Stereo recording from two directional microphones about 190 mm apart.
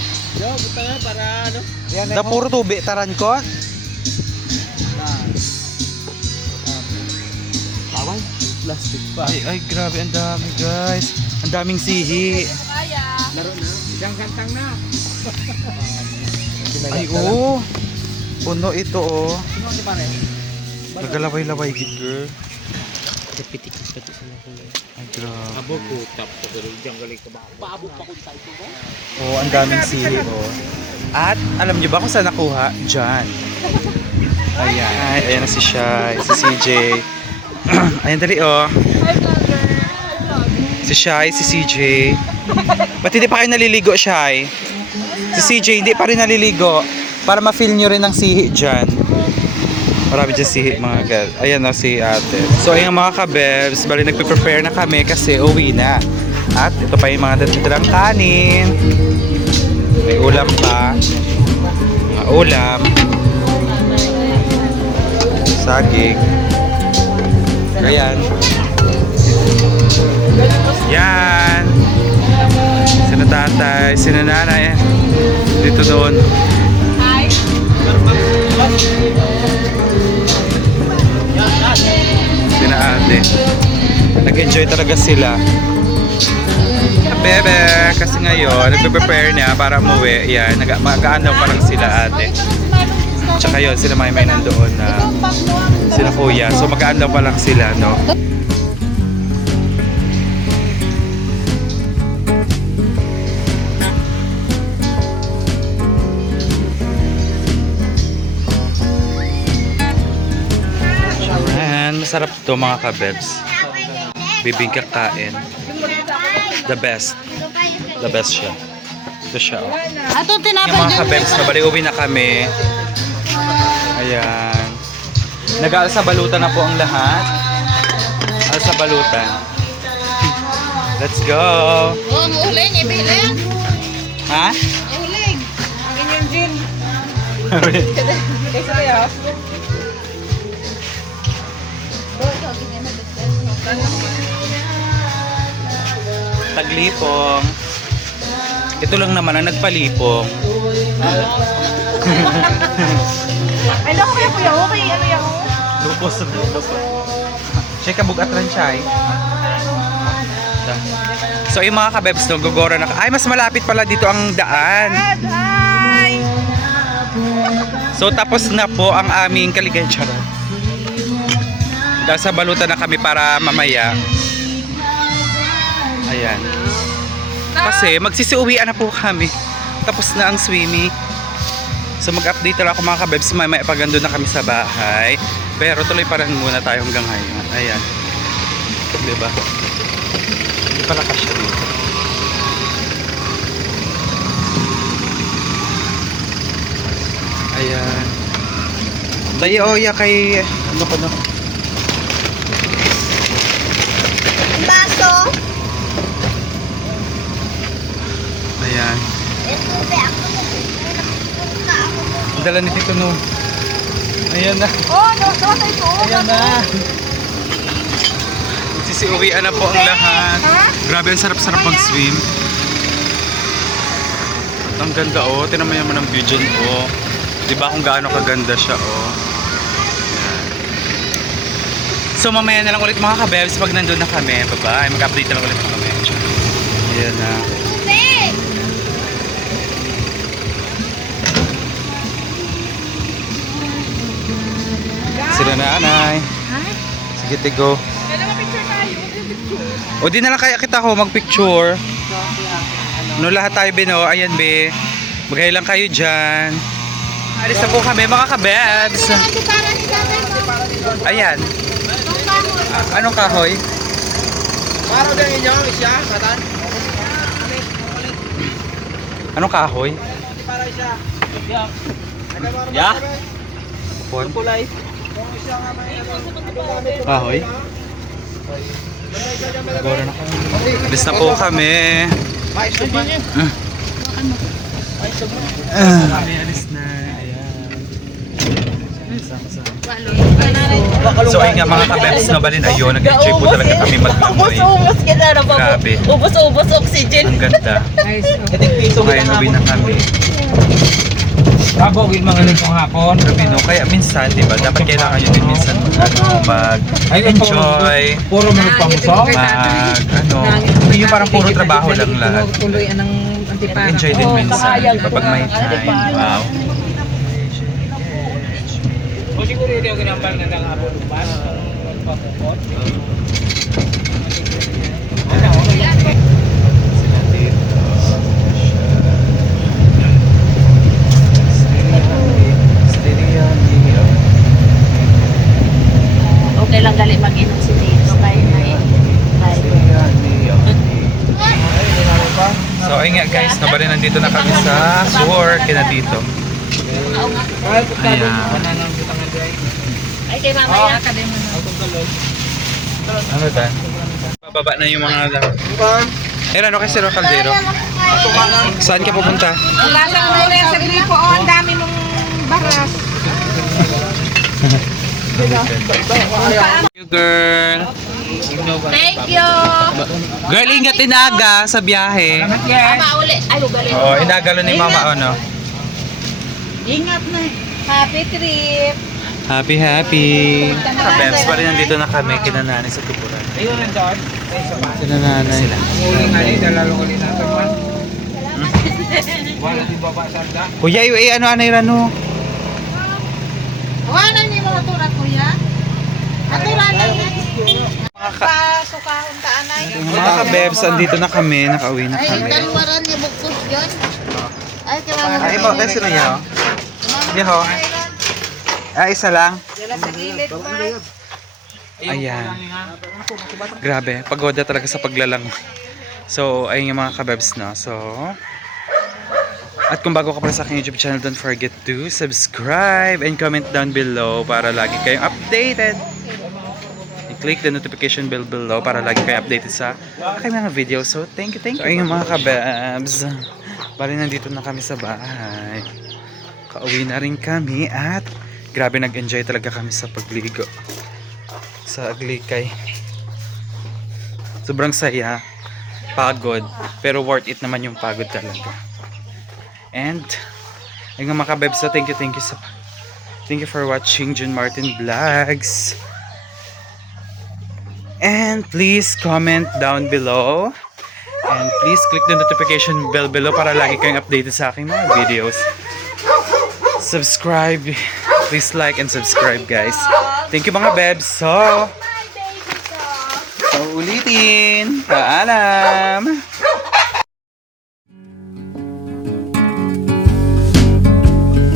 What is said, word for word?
Yo, buta nga para ano? Da puro tubig taran ko. Away, plastic pa. Ay, ay grabe, ang dami guys. Ang daming sihi. Laro na. Isang gantang na. Ay, oo. Puno ito, oh. Nagalaway-laway gitu. Pitik-pitik sila kulay. Ay, grabe. Abo ko, tap ko. Diyan galing ka ba? Paabot pa kung tayo ko. Oh, ang daming sihi, oh. At, alam niyo ba kung saan nakuha? Diyan. Ayan. Ay, ayan na si Shai, si C J. Ayan, dali, oh. Si Shai, si C J. Ba't hindi pa kayo naliligo, Shai? Si C J, hindi pa rin naliligo. Para ma-feel nyo rin ang sihi dyan. Marami dyan sihi, mga gal. Ayan, oh, si ate. So, ayan mga kabebs. Bali, nagpe-prepare na kami kasi uwi na. At ito pa yung mga datitirang kanin. May ulam pa. Mga ulam. Saging. Ayan. Yan. Sina tatay, sina nanay. Dito doon. Hi. Sina ate. Nag-enjoy talaga sila. Bebe, kasi ngayon, nagpe-prepare niya para umuwi. Yan, mag-aanaw pa lang sila ate. Tsaka yun, sila may may nandoon na sila kuya. So mag-aanaw pa lang sila, no? Masarap to mga kabebs. Bibingka kain. The best. The best siya. Ito siya. Oh. Yung mga kabebs, nabali-uwi na kami. Ayan. Nag-aalas sa balutan na po ang lahat. Alas sa balutan. Let's go. Oh, uling. Ibiling. Ha? Uling. Ang inyong gin. Kaysa kayo. Taglipong. Ito lang naman ang nagpalipong. Ay, naku kaya kuya, okay, ano yan? Lupos. Siya kabugat rin siya eh. So yung mga kabebs no, gugora na. Ay, mas malapit pala dito ang daan. Hi! So tapos na po ang aming kaligayan. Charot. Dahil sa balutan na kami para mamaya. Ayan. Kasi magsisiuwian na po kami. Tapos na ang swimming. So mag-update lang ako mga kabebs. Mamaya pag andun na kami sa bahay. Pero tuloy pa rin muna tayo hanggang ngayon. Ayan. Diba? Hindi pala kasya dito. Ayan. Tayo oya kay ano ko no? Baso. Ayan. Dala ni Tito no. Ayan na. Oh, no, no, ito. Ayan na. Magsisiuwian na po ang lahat. Grabe, ang sarap-sarap mag-swim. Ang ganda oh. Tinaman naman ang view dyan oh. Diba kung gaano kaganda siya oh. Ayan. So mamaya na lang ulit mga kabebs pag nandun na kami. Bye-bye. Mag-update na lang ulit kami. Ayan na. Sila nanay. Sige, tigo. O di na lang kaya kita ko magpicture. No, lahat tayo bino. Ayan be. Maghay lang kayo dyan. Alis na po kami mga kabebs. Ayan. Anong kahoy? Para din inyo isya, katan. Anong kahoy? Para isya. Ya. Pon. Kahoy. Alis na po kami. Kami alis na. So ayun nga mga kabebs, no, balin ayun, nag-enjoy po talaga kami maglamoy. Grabe. Ubus-ubus oxygen. Ang ganda. So ngayon uwi na kami. Bravo, mga nitong hapon. Grabe no, kaya minsan, diba, dapat kailangan nyo din minsan mag-enjoy. Puro mga pamusok? Mag, ano, yung parang puro trabaho lang lahat. Enjoy din minsan, diba, pag may time. Wow. O siguro hindi ako ginambal na nangabot lupas ng pagpapukot. Sila dito. Okay lang gali mag-inom si Tito kaya na eh. So ayun nga guys, nabali nandito na kami sa Sur kina Tito. Ayan. Ay, kay mamaya ka din mo. Ano ba? Bababa na yung mga lang. Eh, ano kay Sir Caldero? Saan ka pupunta? Lasang mo rin sa gripo. Oh, ang dami mong baras. Thank you, girl. Thank you. Girl, ingat inaga sa biyahe. Mama, uli. Ay, ugali. Oo, inagalo ni mama, ano? Ingat na. Happy trip. Happy, happy. Kabebs, pa rin nandito na kami, kinananay sa tuburan. Ayun na, John. Kinananay. Uli nga rin, dalalo ko rin natin man. Wala di baba sanda. Kuya, eh, ano, ano yung ano? Wala niyo mga turat, kuya? Aturan lang yan. Pasukahon ka, anay. Mga kabebs, andito na kami, nakauwi na kami. Ay, dalwaran niya bukos yun. Ay, kailangan mo. Ay, mo, kasi na niya. Yaho. Ah, isa lang. Ayan. Grabe, pagoda talaga sa paglalang. So, ayun yung mga kabebs, no? So, at kung bago ka pa sa aking YouTube channel, don't forget to subscribe and comment down below para lagi kayong updated. I-click the notification bell below para lagi kayong updated sa aking mga videos. So, thank you, thank you. So, ayun yung mga kabebs. Bali, nandito na kami sa bahay. Kauwi na rin kami at grabe nag-enjoy talaga kami sa pagligo sa Aglikay. Sobrang saya, pagod, pero worth it naman yung pagod talaga. And ayun mga kabebs, so thank you, thank you so thank you for watching June Martin Vlogs. And please comment down below and please click the notification bell below para lagi kayong updated sa aking mga videos. Subscribe, please like and subscribe guys. Thank you mga bebs. So, so ulitin. Paalam.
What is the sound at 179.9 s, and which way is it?
Speech, 10° left (ahead or behind).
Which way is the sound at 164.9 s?
15° right (ahead or behind).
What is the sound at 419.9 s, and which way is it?
A man's voice, 5° left (ahead or behind).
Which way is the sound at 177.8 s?
5° left (ahead or behind).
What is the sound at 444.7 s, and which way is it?
Speech, 5° left (ahead or behind).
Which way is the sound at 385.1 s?
25° left (ahead or behind).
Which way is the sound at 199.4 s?
15° left (ahead or behind).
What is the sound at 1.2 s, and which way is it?
Speech, 60° left (ahead or behind).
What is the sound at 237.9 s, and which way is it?
Vehicle, 50° left (ahead or behind).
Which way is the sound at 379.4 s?
35° left (ahead or behind).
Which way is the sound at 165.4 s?
10° left (ahead or behind).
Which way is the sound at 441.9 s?
5° left (ahead or behind).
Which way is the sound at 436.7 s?
5° left (ahead or behind).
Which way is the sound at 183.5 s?
5° left (ahead or behind).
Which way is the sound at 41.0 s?
5° left (ahead or behind).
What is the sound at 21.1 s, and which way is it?
Speech, centre (ahead or behind).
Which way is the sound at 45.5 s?
5° left (ahead or behind).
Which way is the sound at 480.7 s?
Centre (ahead or behind).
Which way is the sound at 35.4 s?
5° left (ahead or behind).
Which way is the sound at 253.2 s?
10° left (ahead or behind).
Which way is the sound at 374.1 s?
10° left (ahead or behind).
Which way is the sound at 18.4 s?
5° left (ahead or behind).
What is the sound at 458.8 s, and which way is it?
Speech, 10° left (ahead or behind).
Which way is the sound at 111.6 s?
10° right (ahead or behind).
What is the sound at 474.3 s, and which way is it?
Speech, 10° left (ahead or behind).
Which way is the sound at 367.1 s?
20° left (ahead or behind).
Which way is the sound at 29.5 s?
20° right (ahead or behind).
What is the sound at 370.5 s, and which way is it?
A man's voice, 35° left (ahead or behind).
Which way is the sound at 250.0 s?
15° left (ahead or behind).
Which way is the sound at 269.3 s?
10° left (ahead or behind).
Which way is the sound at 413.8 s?
Centre (ahead or behind).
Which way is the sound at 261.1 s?
10° left (ahead or behind).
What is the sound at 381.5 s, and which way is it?
Speech, centre (ahead or behind).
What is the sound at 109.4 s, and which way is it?
Music, centre (ahead or behind).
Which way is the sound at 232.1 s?
10° left (ahead or behind).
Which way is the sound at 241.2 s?
25° left (ahead or behind).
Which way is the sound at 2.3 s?
5° left (ahead or behind).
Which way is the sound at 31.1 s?
15° right (ahead or behind).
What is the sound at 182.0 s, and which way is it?
Speech, 10° left (ahead or behind).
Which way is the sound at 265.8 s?
60° left (ahead or behind).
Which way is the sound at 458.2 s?
15° left (ahead or behind).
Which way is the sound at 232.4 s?
5° right (ahead or behind).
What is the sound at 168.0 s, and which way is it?
Speech, centre (ahead or behind).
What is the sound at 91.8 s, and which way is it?
Vehicle, 5° right (ahead or behind).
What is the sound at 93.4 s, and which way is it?
Speech, 5° right (ahead or behind).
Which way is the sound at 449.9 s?
5° left (ahead or behind).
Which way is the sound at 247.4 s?
10° left (ahead or behind).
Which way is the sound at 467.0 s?
10° left (ahead or behind).